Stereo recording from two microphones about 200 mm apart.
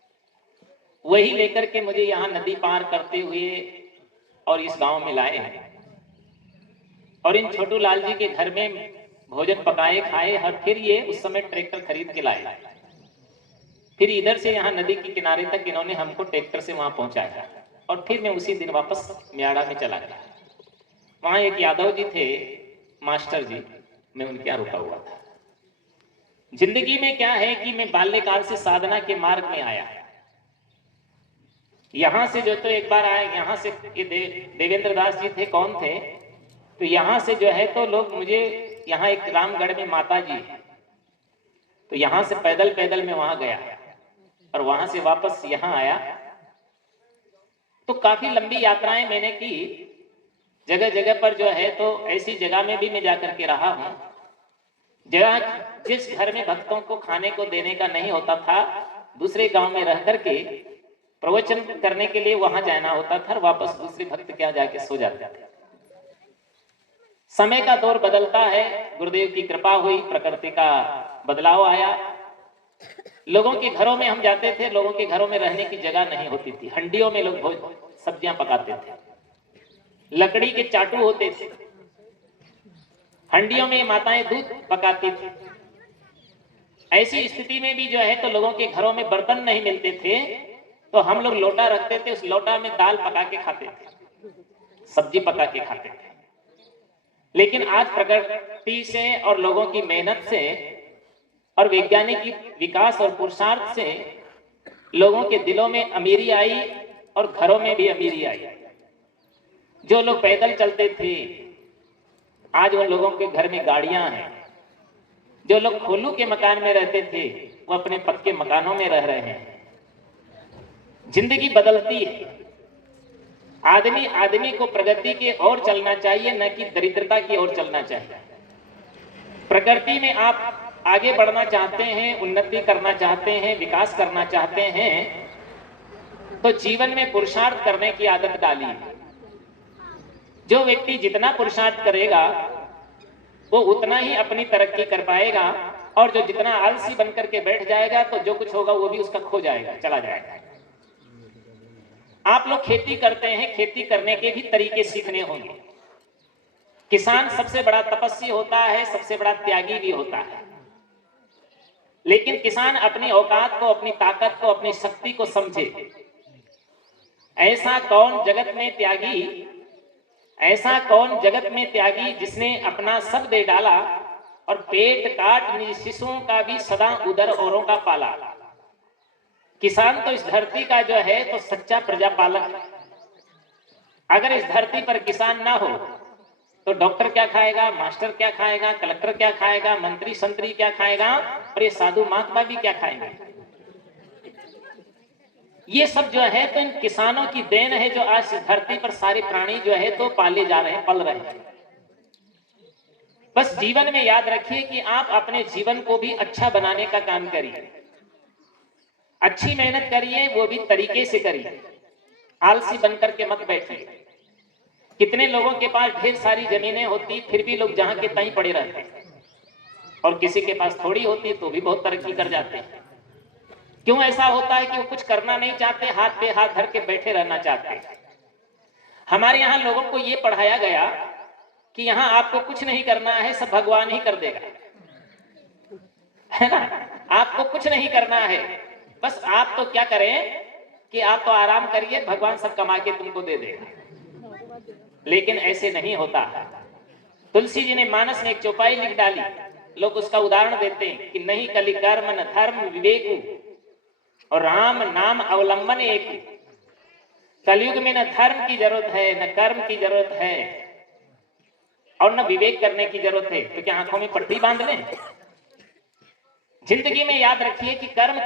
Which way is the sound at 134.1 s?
30° right (ahead or behind).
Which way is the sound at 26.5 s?
30° right (ahead or behind).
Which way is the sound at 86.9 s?
30° right (ahead or behind).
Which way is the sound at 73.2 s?
30° right (ahead or behind).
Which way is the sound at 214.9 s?
30° right (ahead or behind).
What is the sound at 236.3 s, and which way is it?
Speech, 30° right (ahead or behind).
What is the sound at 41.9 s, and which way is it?
A woman's voice, 30° right (ahead or behind).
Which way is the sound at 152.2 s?
30° right (ahead or behind).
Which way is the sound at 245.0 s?
30° right (ahead or behind).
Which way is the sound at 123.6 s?
30° right (ahead or behind).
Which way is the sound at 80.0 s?
30° right (ahead or behind).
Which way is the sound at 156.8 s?
30° right (ahead or behind).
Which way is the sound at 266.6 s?
30° right (ahead or behind).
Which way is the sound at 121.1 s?
30° right (ahead or behind).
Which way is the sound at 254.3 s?
30° right (ahead or behind).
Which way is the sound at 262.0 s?
30° right (ahead or behind).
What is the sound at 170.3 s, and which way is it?
A woman's voice, 30° right (ahead or behind).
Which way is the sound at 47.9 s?
30° right (ahead or behind).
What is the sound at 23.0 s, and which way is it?
A man's voice, 30° right (ahead or behind).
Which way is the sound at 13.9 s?
30° right (ahead or behind).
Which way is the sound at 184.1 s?
30° right (ahead or behind).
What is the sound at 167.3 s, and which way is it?
A woman's voice, 30° right (ahead or behind).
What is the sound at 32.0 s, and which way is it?
A woman's voice, 25° right (ahead or behind).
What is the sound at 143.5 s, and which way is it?
A woman's voice, 30° right (ahead or behind).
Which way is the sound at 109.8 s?
30° right (ahead or behind).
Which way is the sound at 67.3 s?
30° right (ahead or behind).